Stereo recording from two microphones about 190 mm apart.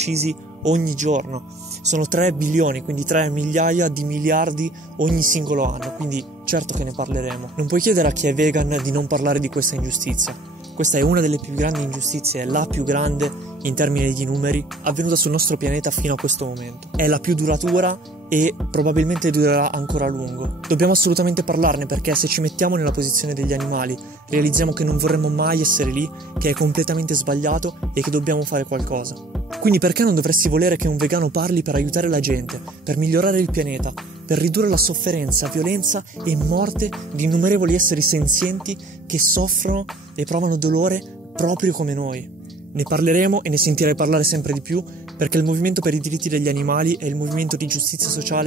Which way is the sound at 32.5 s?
50° right (ahead or behind).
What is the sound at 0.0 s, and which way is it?
Speech, 35° right (ahead or behind).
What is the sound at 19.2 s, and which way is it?
Speech, 55° right (ahead or behind).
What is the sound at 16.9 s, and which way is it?
Speech, 50° right (ahead or behind).